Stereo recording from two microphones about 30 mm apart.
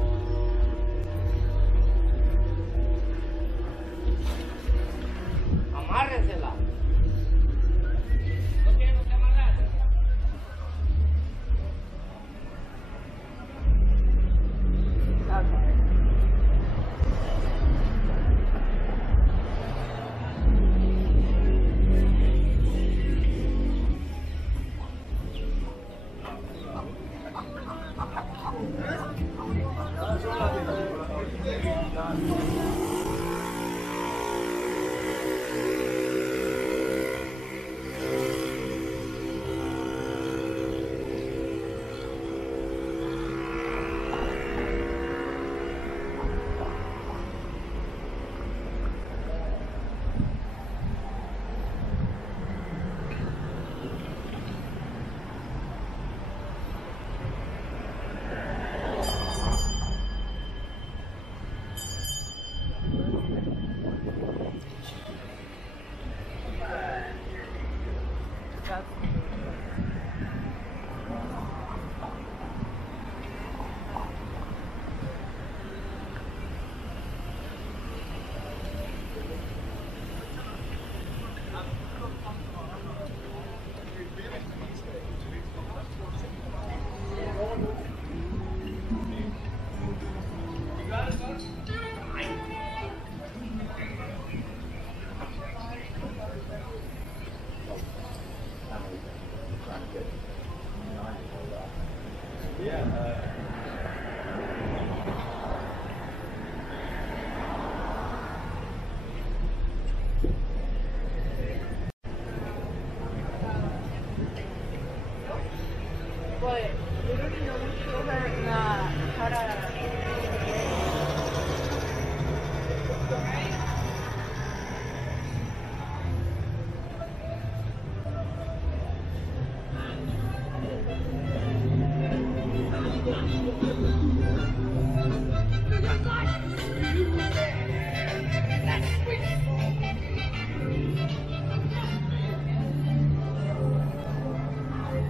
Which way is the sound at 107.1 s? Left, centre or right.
Centre.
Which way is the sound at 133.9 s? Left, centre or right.
Centre.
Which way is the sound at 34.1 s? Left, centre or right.
Centre.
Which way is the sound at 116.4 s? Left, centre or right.
Centre.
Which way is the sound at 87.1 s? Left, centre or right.
Centre.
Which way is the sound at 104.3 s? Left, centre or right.
Centre.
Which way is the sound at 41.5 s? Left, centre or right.
Centre.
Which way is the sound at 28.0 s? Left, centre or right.
Right.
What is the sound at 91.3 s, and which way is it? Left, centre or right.
Music, centre.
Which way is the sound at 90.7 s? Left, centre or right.
Centre.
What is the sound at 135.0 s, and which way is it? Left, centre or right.
Music, centre.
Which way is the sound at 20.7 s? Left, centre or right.
Centre.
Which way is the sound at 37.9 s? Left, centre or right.
Centre.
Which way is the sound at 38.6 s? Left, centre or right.
Centre.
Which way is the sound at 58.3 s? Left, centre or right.
Centre.